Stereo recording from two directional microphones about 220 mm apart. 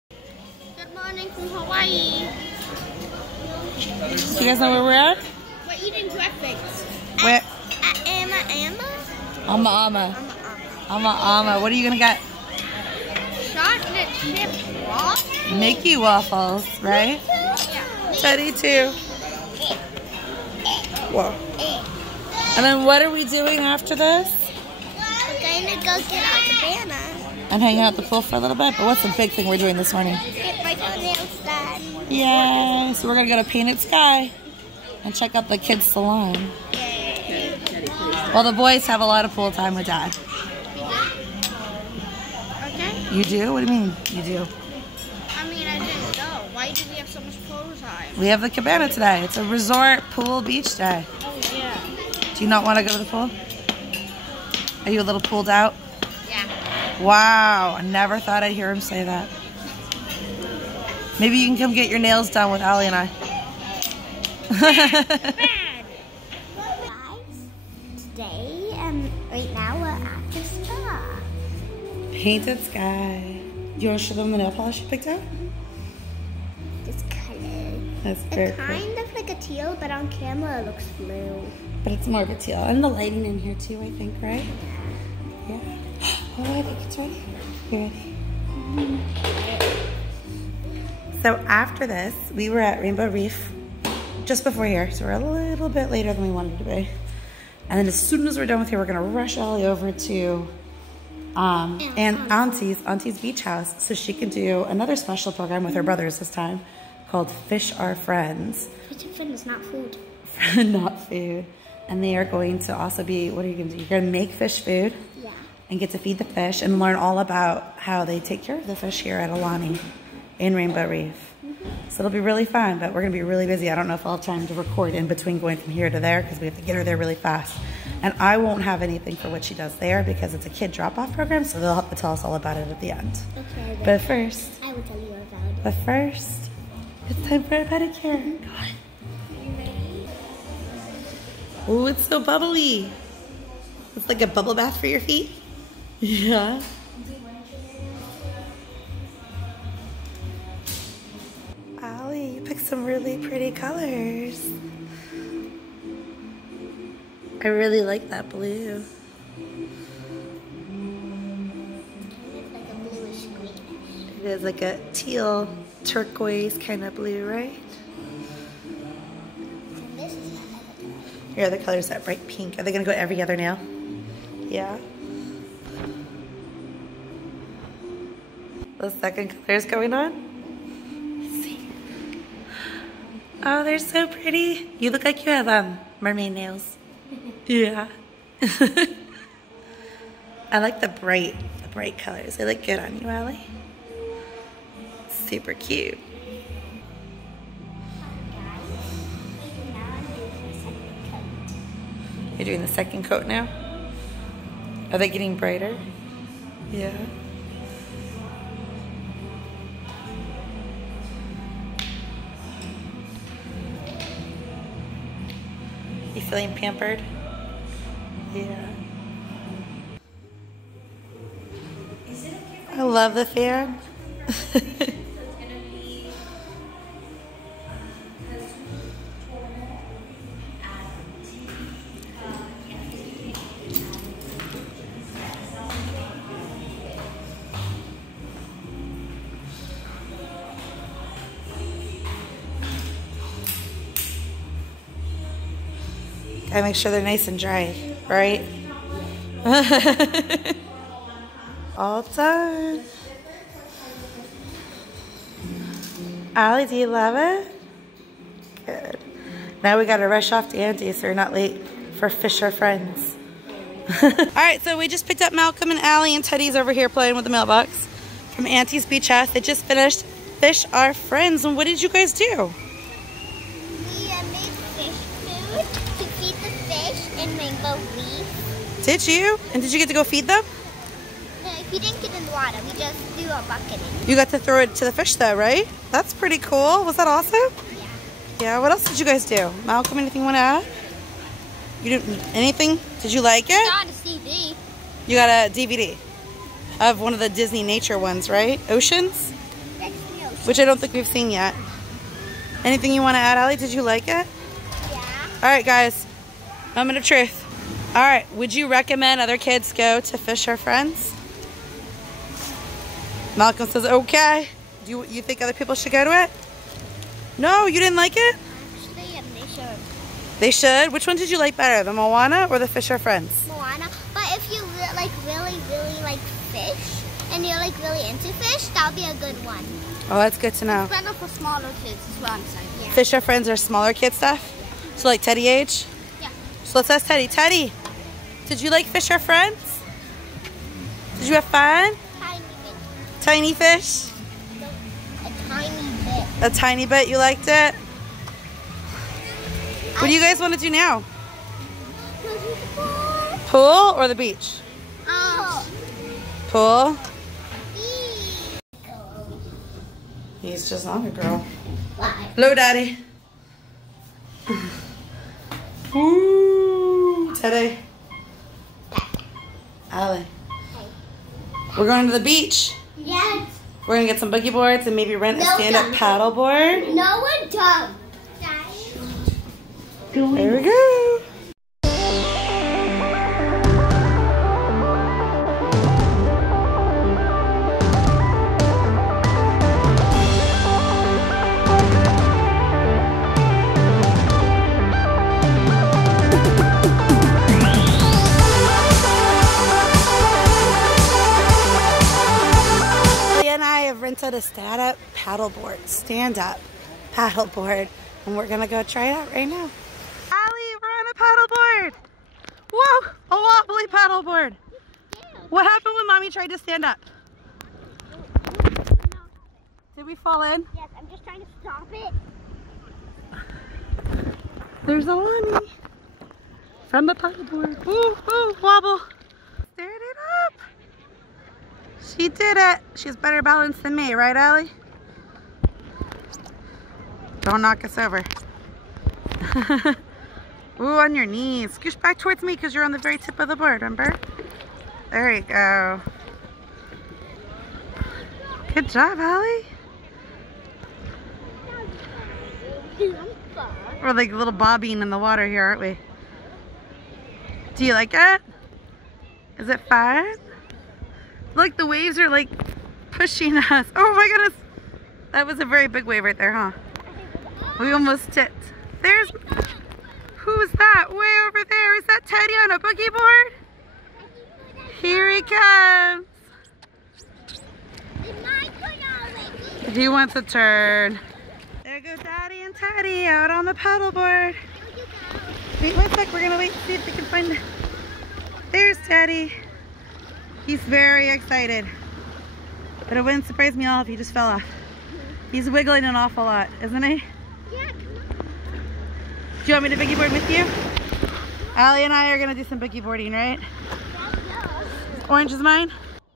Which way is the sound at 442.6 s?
Centre (ahead or behind).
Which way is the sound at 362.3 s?
Centre (ahead or behind).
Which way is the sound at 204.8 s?
Centre (ahead or behind).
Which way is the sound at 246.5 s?
Centre (ahead or behind).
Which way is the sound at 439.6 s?
5° right (ahead or behind).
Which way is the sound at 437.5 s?
5° right (ahead or behind).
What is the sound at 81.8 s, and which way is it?
A woman's voice, 30° left (ahead or behind).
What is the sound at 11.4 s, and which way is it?
Speech, 5° right (ahead or behind).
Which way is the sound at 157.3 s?
Centre (ahead or behind).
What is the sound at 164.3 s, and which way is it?
A woman's voice, 5° left (ahead or behind).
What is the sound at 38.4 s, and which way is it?
Speech, centre (ahead or behind).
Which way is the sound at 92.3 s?
Centre (ahead or behind).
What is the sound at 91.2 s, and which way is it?
A woman's voice, centre (ahead or behind).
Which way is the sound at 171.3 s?
Centre (ahead or behind).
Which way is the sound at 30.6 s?
15° right (ahead or behind).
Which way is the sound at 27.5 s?
30° right (ahead or behind).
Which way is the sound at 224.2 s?
5° right (ahead or behind).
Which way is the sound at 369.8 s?
Centre (ahead or behind).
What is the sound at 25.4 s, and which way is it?
Speech, 15° right (ahead or behind).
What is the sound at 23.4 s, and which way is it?
Speech, 30° right (ahead or behind).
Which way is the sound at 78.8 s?
30° right (ahead or behind).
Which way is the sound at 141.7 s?
15° left (ahead or behind).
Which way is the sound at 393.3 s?
Centre (ahead or behind).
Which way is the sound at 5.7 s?
30° left (ahead or behind).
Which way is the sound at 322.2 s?
5° left (ahead or behind).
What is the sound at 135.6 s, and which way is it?
Speech, 5° left (ahead or behind).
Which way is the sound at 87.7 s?
20° left (ahead or behind).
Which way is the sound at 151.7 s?
Centre (ahead or behind).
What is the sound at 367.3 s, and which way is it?
Speech, 5° left (ahead or behind).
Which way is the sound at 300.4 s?
Centre (ahead or behind).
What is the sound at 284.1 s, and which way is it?
Speech, centre (ahead or behind).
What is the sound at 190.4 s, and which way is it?
A woman's voice, centre (ahead or behind).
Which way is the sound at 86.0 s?
30° left (ahead or behind).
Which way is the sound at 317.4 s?
Centre (ahead or behind).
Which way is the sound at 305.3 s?
Centre (ahead or behind).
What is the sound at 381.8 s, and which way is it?
Music, centre (ahead or behind).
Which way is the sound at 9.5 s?
40° right (ahead or behind).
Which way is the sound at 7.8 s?
20° right (ahead or behind).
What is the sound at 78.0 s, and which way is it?
A woman's voice, 30° left (ahead or behind).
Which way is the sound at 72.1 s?
30° left (ahead or behind).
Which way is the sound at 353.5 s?
5° right (ahead or behind).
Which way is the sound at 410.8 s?
10° right (ahead or behind).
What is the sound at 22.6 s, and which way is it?
Speech, 15° right (ahead or behind).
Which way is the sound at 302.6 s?
Centre (ahead or behind).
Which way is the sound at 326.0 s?
5° right (ahead or behind).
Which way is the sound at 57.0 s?
Centre (ahead or behind).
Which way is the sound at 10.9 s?
25° right (ahead or behind).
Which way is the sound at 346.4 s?
Centre (ahead or behind).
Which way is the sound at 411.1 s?
10° right (ahead or behind).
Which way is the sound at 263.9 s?
Centre (ahead or behind).